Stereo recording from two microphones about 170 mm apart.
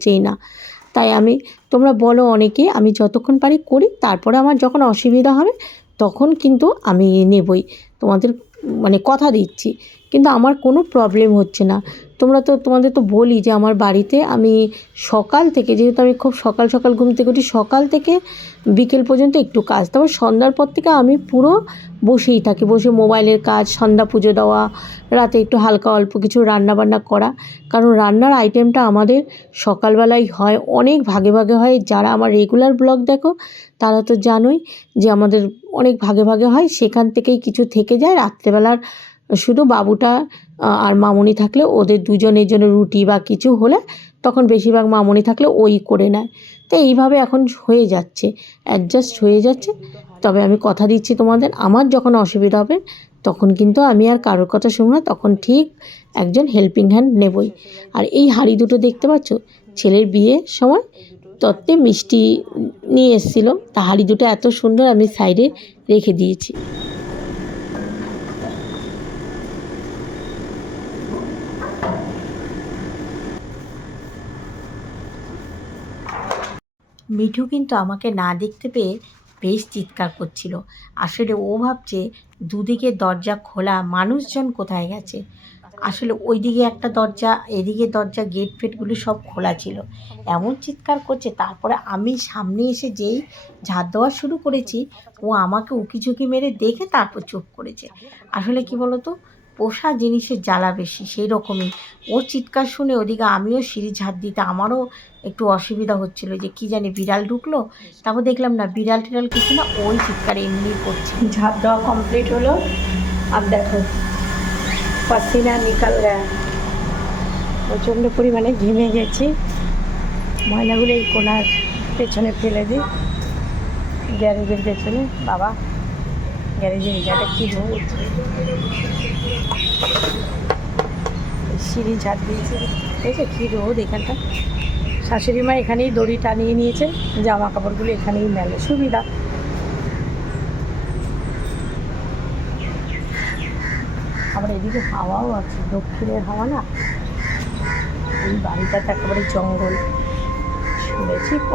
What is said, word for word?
হচ্ছেই না। তাই আমি তোমরা বলো অনেকে, আমি যতক্ষণ পারি করি, তারপরে আমার যখন অসুবিধা হবে তখন কিন্তু আমি নেবই, তোমাদের মানে কথা দিচ্ছি। কিন্তু আমার কোনো প্রবলেম হচ্ছে না। তোমরা তো তোমাদের তো বলি যে আমার বাড়িতে আমি সকাল থেকে, যেহেতু আমি খুব সকাল সকাল ঘুম থেকে উঠি, সকাল থেকে বিকেল পর্যন্ত একটু কাজ, তারপর সন্ধ্যার পর থেকে আমি পুরো বসেই থাকি, বসে মোবাইলের কাজ, সন্ধ্যা পুজো দেওয়া, রাতে একটু হালকা অল্প কিছু রান্নাবান্না করা। কারণ রান্নার আইটেমটা আমাদের সকালবেলাই হয়, অনেক ভাগে ভাগে হয়। যারা আমার রেগুলার ব্লগ দেখো তারা তো জানোই যে আমাদের অনেক ভাগে ভাগে হয়, সেখান থেকেই কিছু থেকে যায়। রাত্রেবেলার শুধু বাবুটা আর মামনি থাকলে ওদের দুজনের জন্য রুটি বা কিছু হলে তখন বেশিরভাগ মামনি থাকলে ওই করে নেয়। তো এইভাবে এখন হয়ে যাচ্ছে, অ্যাডজাস্ট হয়ে যাচ্ছে। তবে আমি কথা দিচ্ছি তোমাদের, আমার যখন অসুবিধা হবে তখন কিন্তু আমি আর কারোর কথা শুনবো না, তখন ঠিক একজন হেল্পিং হ্যান্ড নেবই। আর এই হাঁড়ি দুটো দেখতে পাচ্ছ, ছেলের বিয়ের সময় তত্ত্বে মিষ্টি নিয়ে এসেছিলো, তা হাঁড়ি দুটো এত সুন্দর আমি সাইডে রেখে দিয়েছি। মিঠু কিন্তু আমাকে না দেখতে পেয়ে বেশ চিৎকার করছিল। আসলে ও ভাবছে দুদিকে দরজা খোলা, মানুষজন কোথায় গেছে। আসলে ওইদিকে একটা দরজা, এদিকে দরজা, গেট ফেটগুলো সব খোলা ছিল, এমন চিৎকার করছে। তারপরে আমি সামনে এসে যেই ঝাড় দেওয়া শুরু করেছি, ও আমাকে উকিঝুঁকি মেরে দেখে তারপর চুপ করেছে। আসলে কি বলতো, পোষা জিনিসের জ্বালা বেশি, সেই রকমই। ও চিৎকার শুনে ওদিকে আমিও সিঁড়ি ঝাড় দিতে আমারও একটু অসুবিধা হচ্ছিলো যে কি জানি বিড়াল ঢুকলো। তারপর দেখলাম না, বিড়াল টিড়াল কিছু না, ওই চিৎকার এমনি করছে। ঝাড় দেওয়া কমপ্লিট হলো। আর দেখো পাসিনা নিকাল গায়া, প্রচণ্ড পরিমাণে ঘেমে গেছি। ময়লাগুলো এই কোনার পেছনে ফেলে দিই, গ্যারেজের পেছনে। বাবা গ্যারেজের জায়গাটা কী রোদ, সিঁড়ি ঝাড় দিয়েছে, দেখেছে কী রোদ এখানটা। শাশুড়ি মা এখানেই দড়ি টানিয়ে নিয়েছে, জামা কাপড়গুলো এখানেই মেলে, সুবিধা। আবার এদিকে হাওয়াও আছে, দক্ষিণের হাওয়া না। এই বাড়িটাতে একেবারে জঙ্গল, শুনেছি।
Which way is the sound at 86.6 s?
10° left (ahead or behind).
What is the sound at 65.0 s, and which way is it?
Speech, 25° left (ahead or behind).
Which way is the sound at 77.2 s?
10° left (ahead or behind).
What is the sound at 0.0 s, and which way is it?
Speech, 15° left (ahead or behind).